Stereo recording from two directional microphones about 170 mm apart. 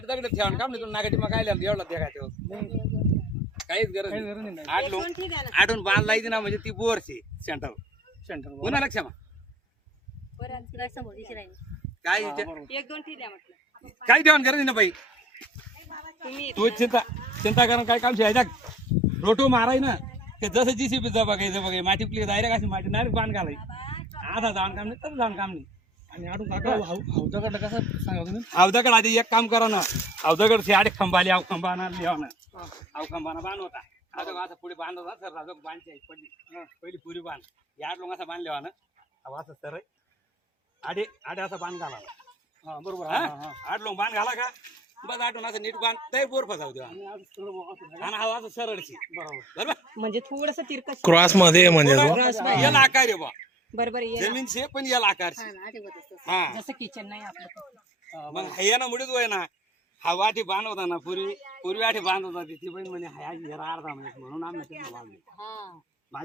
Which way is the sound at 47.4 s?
10° right (ahead or behind).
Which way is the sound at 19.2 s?
10° right (ahead or behind).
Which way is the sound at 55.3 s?
55° left (ahead or behind).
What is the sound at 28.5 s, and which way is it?
A man's voice, 25° left (ahead or behind).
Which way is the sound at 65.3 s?
15° left (ahead or behind).